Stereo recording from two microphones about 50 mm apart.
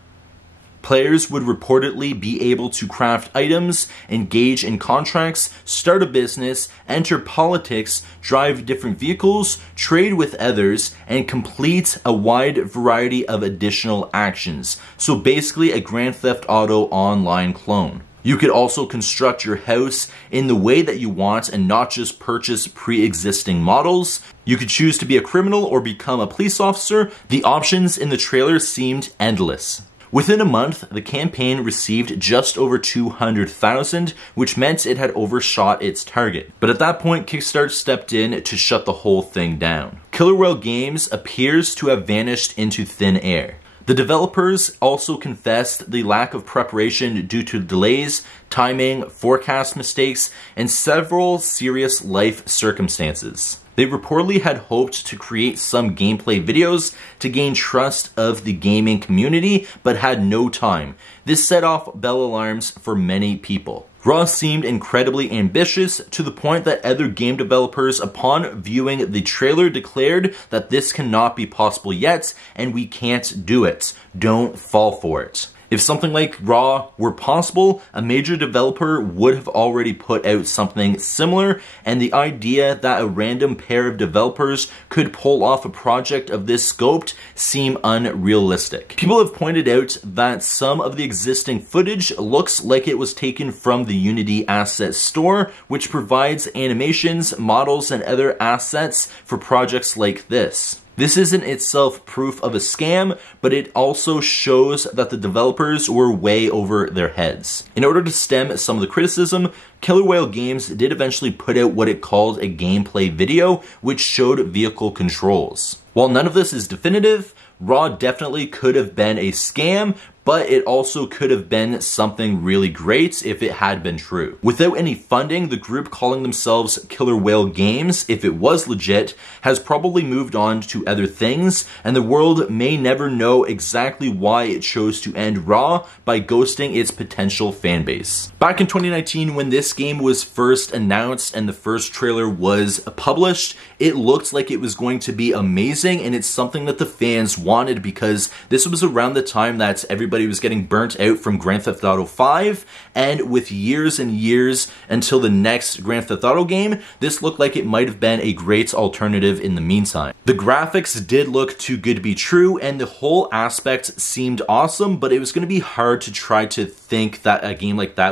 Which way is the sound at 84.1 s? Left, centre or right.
Left.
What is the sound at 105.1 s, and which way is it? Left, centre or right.
Speech, left.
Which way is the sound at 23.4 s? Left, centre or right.
Left.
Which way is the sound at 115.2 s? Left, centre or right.
Left.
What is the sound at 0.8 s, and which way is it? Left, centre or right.
Speech, centre.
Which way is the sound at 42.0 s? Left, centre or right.
Centre.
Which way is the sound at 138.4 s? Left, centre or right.
Centre.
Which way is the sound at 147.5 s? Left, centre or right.
Centre.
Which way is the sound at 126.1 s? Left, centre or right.
Left.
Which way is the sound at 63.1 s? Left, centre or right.
Left.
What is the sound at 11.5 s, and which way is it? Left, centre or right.
Speech, centre.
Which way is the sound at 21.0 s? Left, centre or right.
Centre.